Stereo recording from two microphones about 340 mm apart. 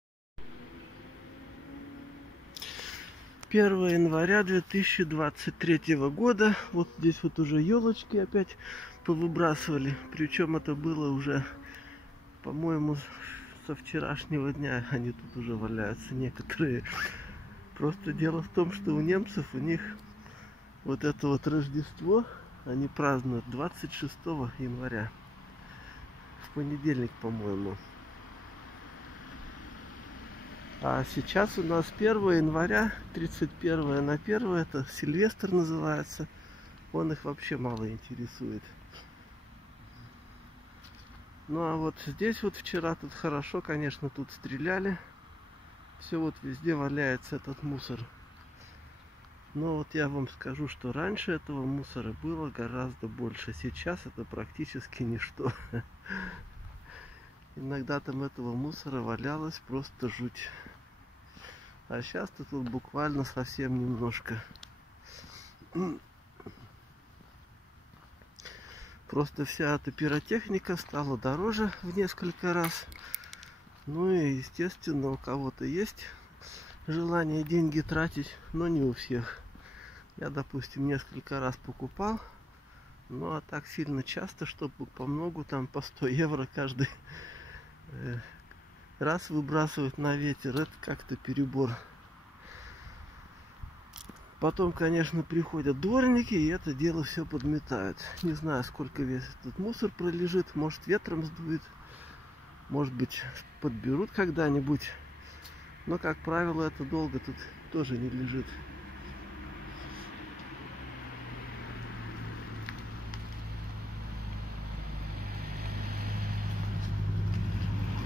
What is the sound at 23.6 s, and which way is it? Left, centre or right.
Speech, centre.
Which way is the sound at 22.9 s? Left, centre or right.
Centre.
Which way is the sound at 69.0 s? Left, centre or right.
Centre.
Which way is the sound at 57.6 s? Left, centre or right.
Centre.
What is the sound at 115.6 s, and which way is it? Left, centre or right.
Boat, right.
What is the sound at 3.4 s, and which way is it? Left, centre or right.
Speech, centre.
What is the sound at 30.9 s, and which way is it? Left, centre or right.
Speech, centre.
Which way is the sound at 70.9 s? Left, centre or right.
Centre.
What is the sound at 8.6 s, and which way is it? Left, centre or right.
Speech, centre.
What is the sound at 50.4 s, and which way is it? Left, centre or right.
Speech, centre.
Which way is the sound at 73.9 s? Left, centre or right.
Centre.